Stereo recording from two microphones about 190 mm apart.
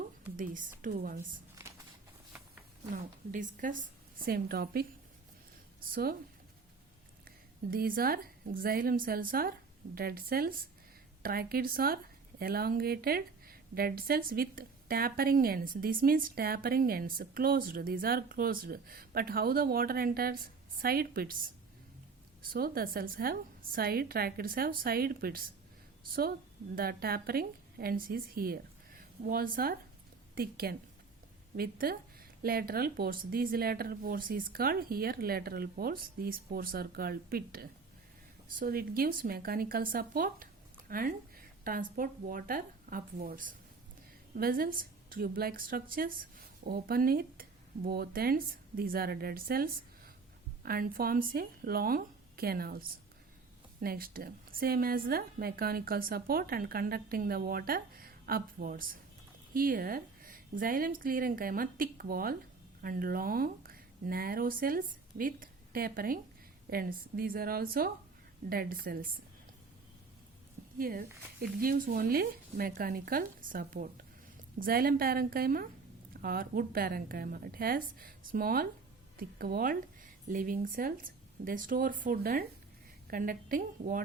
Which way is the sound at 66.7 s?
50° right (ahead or behind).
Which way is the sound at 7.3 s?
50° right (ahead or behind).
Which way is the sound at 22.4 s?
50° right (ahead or behind).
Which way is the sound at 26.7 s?
55° right (ahead or behind).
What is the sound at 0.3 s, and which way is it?
A woman's voice, 45° right (ahead or behind).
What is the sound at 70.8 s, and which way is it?
A woman's voice, 50° right (ahead or behind).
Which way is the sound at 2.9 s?
45° right (ahead or behind).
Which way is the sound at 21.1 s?
50° right (ahead or behind).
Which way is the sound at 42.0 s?
50° right (ahead or behind).